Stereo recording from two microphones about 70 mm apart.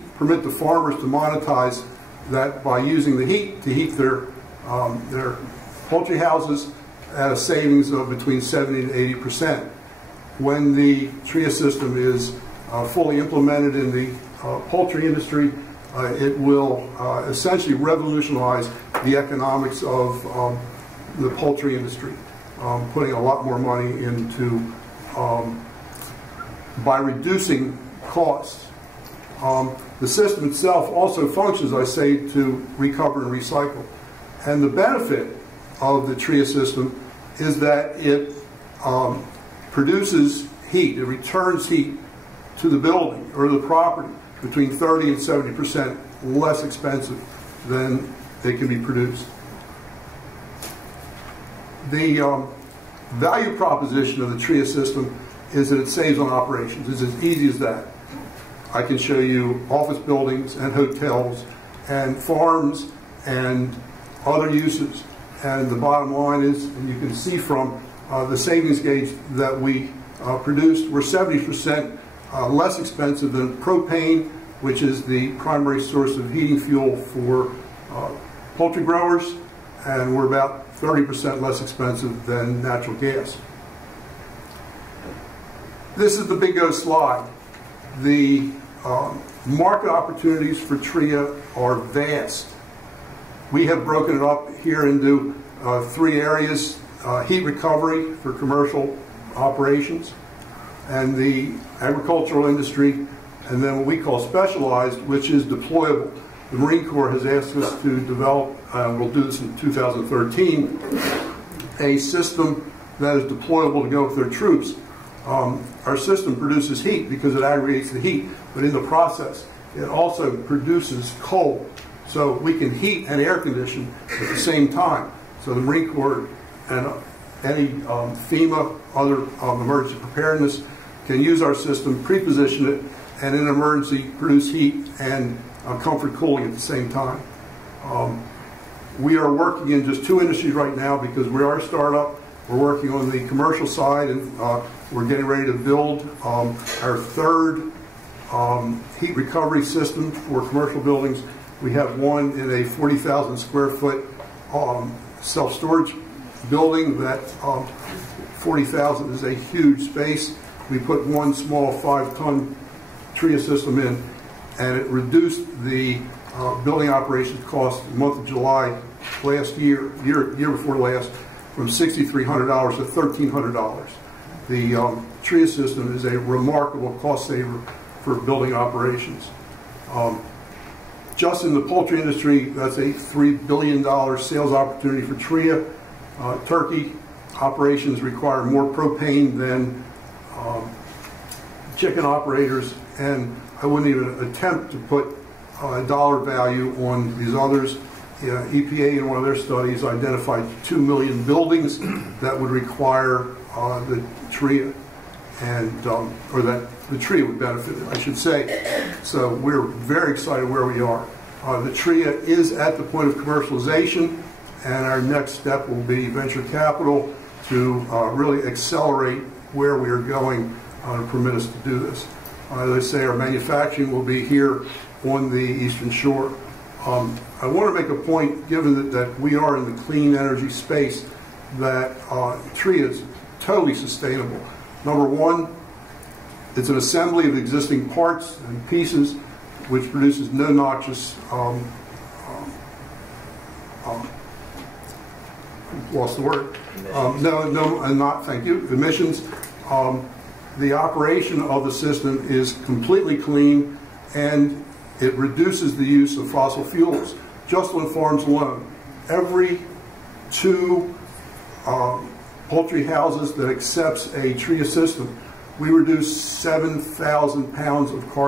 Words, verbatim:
permit the farmers to monetize that by using the heat to heat their, um, their poultry houses at a savings of between seventy to eighty percent. When the TRIA system is uh, fully implemented in the uh, poultry industry, uh, it will uh, essentially revolutionize the economics of um, the poultry industry, um, putting a lot more money into, um, by reducing costs. Um, the system itself also functions, I say, to recover and recycle. And the benefit of the TRIA system is that it um, produces heat, it returns heat to the building or the property between thirty and seventy percent less expensive than they can be produced. The um, value proposition of the TRIA system is that it saves on operations. It's as easy as that. I can show you office buildings and hotels and farms and other uses. And the bottom line is, and you can see from uh, the savings gauge that we uh, produced, we're seventy percent uh, less expensive than propane, which is the primary source of heating fuel for uh, poultry growers, and we're about thirty percent less expensive than natural gas. This is the Big O slide. The um, market opportunities for TRIA are vast. We have broken it up here into uh, three areas: uh, heat recovery for commercial operations, and the agricultural industry, and then what we call specialized, which is deployable. The Marine Corps has asked us to develop, and uh, we'll do this in two thousand thirteen, a system that is deployable to go with their troops. Um, our system produces heat because it aggregates the heat, but in the process it also produces cold. So we can heat and air condition at the same time. So the Marine Corps and uh, any um, FEMA, other um, emergency preparedness, can use our system, pre-position it, and in an emergency produce heat and uh, comfort cooling at the same time. Um, we are working in just two industries right now because we are a startup. We're working on the commercial side, and uh, we're getting ready to build um, our third um, heat recovery system for commercial buildings. We have one in a forty thousand square foot um, self-storage building. That um, forty thousand is a huge space. We put one small five ton TRIA system in, and it reduced the uh, building operations cost in the month of July last year, year, year before last, from six thousand three hundred dollars to one thousand three hundred dollars. The um, TRIA system is a remarkable cost saver for building operations. Um, Just in the poultry industry, that's a three billion dollar sales opportunity for TRIA. Uh, turkey operations require more propane than um, chicken operators, and I wouldn't even attempt to put a dollar value on these others. Uh, E P A in one of their studies identified two million buildings that would require uh, the TRIA, and um, or that the TRIA would benefit, I should say. So we're very excited where we are. Uh, the TRIA is at the point of commercialization, and our next step will be venture capital to uh, really accelerate where we are going uh, to permit us to do this. Uh, as I say, our manufacturing will be here on the Eastern Shore. Um, I want to make a point, given that, that we are in the clean energy space, that uh, TRIA is totally sustainable. Number one, it's an assembly of existing parts and pieces which produces no noxious, um, um, um, lost the word, um, no, no, and not, thank you, emissions. Um, the operation of the system is completely clean, and it reduces the use of fossil fuels. Just on farms alone, every two um, poultry houses that accepts a TRIA system, we reduce seven thousand pounds of carbon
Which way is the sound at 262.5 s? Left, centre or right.
Left.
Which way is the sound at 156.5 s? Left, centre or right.
Left.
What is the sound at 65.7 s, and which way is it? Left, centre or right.
Speech, left.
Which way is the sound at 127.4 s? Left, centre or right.
Left.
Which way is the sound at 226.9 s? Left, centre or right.
Left.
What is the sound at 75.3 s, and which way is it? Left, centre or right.
Speech, left.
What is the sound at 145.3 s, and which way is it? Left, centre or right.
Speech, left.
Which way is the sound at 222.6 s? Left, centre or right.
Left.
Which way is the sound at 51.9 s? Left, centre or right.
Left.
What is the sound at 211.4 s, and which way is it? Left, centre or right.
A man's voice, left.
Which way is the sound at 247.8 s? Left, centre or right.
Left.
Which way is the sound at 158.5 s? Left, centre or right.
Left.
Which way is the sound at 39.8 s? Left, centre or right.
Left.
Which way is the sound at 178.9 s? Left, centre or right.
Left.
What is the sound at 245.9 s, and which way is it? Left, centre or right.
Speech, left.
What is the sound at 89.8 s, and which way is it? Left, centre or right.
Speech, left.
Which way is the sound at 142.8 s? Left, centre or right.
Left.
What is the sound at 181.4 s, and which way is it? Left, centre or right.
Speech, left.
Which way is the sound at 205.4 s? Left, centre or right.
Left.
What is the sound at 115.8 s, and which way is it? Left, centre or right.
Speech, left.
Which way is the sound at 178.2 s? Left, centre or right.
Left.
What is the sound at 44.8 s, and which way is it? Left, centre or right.
Speech, left.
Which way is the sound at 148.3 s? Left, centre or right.
Left.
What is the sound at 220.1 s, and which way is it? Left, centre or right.
Speech, left.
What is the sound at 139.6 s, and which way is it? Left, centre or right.
Speech, left.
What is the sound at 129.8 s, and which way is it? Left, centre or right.
Speech, left.